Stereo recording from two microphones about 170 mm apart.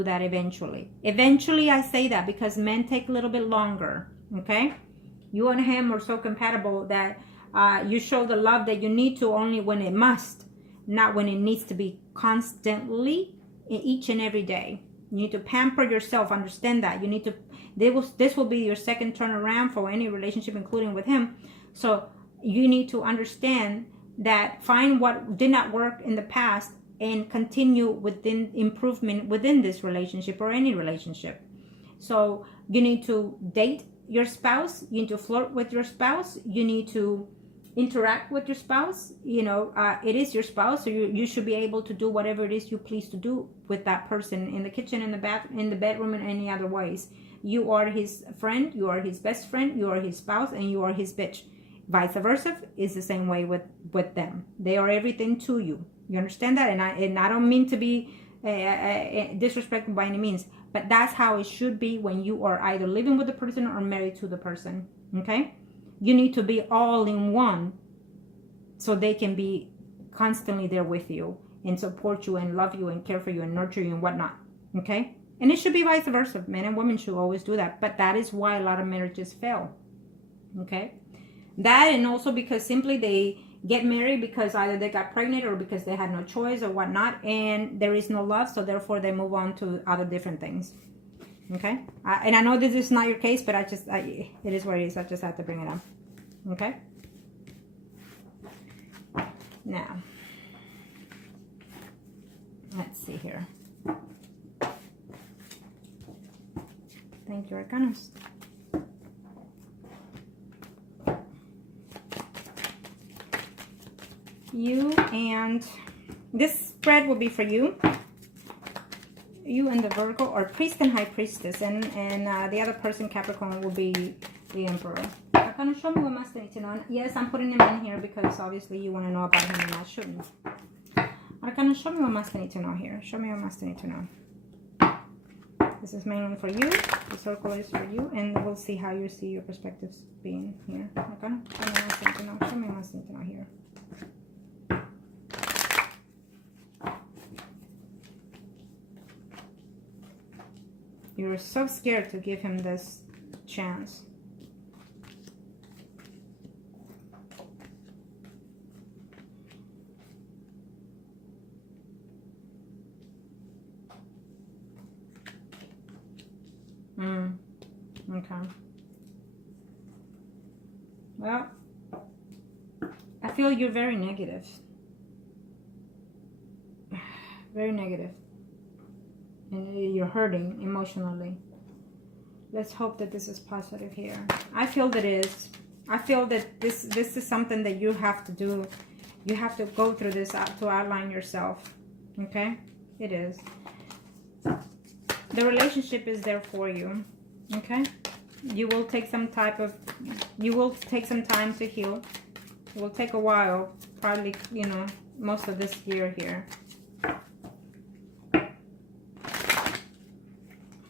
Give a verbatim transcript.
that eventually. Eventually, I say that because men take a little bit longer, okay? You and him are so compatible that uh, you show the love that you need to only when it must, not when it needs to be constantly, each and every day. You need to pamper yourself. Understand that. You need to, they will, this will be your second turnaround for any relationship, including with him. So you need to understand that, find what did not work in the past and continue within improvement within this relationship or any relationship. So you need to date your spouse. You need to flirt with your spouse. You need to interact with your spouse. You know, uh, it is your spouse, so you, you should be able to do whatever it is you please to do with that person in the kitchen, in the bath, in the bedroom, in any other ways. You are his friend, you are his best friend, you are his spouse, and you are his bitch. Vice versa is the same way with, with them. They are everything to you. You understand that? And I, and I don't mean to be uh, uh, disrespectful by any means, but that's how it should be when you are either living with the person or married to the person, okay? You need to be all in one so they can be constantly there with you and support you and love you and care for you and nurture you and whatnot, okay? And it should be vice versa. Men and women should always do that, but that is why a lot of marriages fail, okay? That, and also because simply they get married because either they got pregnant or because they had no choice or whatnot, and there is no love, so therefore they move on to other different things. Okay, uh, and I know this is not your case, but I just I, it is what it is. I just had to bring it up. Okay, now let's see here. Thank you, Arcanas. You and this spread will be for you. You and the Virgo, or Priest and High Priestess, and and uh, the other person, Capricorn, will be the Emperor. Can you show me what my need to know? Yes, I'm putting him in here because obviously you want to know about him and I shouldn't. Can show me what my need to know here. Show me what my need to know. This is mainly for you. The circle is for you, and we'll see how you see your perspectives being here. Okay, show me what I need to know. Show me what I need to know here. You're so scared to give him this chance. Mm. Okay. Well, I feel you're very negative. Very negative. And you're hurting emotionally. Let's hope that this is positive here. I feel that it is. I feel that this this is something that you have to do. You have to go through this out to outline yourself. Okay? It is. The relationship is there for you. Okay? You will take some type of, you will take some time to heal. It will take a while. Probably, you know, most of this year here.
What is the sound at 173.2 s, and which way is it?
Speech, 40° right (ahead or behind).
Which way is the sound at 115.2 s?
35° right (ahead or behind).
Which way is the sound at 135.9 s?
35° right (ahead or behind).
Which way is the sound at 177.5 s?
45° right (ahead or behind).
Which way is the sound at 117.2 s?
40° right (ahead or behind).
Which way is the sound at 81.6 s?
35° right (ahead or behind).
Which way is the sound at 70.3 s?
40° right (ahead or behind).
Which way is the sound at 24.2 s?
40° right (ahead or behind).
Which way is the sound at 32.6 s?
35° right (ahead or behind).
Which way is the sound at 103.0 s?
30° right (ahead or behind).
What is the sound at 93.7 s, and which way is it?
Speech, 35° right (ahead or behind).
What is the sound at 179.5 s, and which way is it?
Speech, 35° right (ahead or behind).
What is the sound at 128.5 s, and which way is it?
Speech, 35° right (ahead or behind).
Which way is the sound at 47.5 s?
30° right (ahead or behind).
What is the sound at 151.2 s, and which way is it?
Speech, 40° right (ahead or behind).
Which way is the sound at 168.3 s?
35° right (ahead or behind).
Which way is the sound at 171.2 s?
30° right (ahead or behind).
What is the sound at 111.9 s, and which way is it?
Shuffling cards, 15° right (ahead or behind).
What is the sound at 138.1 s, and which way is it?
Speech, 35° right (ahead or behind).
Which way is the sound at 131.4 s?
35° right (ahead or behind).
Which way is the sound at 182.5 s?
35° right (ahead or behind).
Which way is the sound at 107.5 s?
45° right (ahead or behind).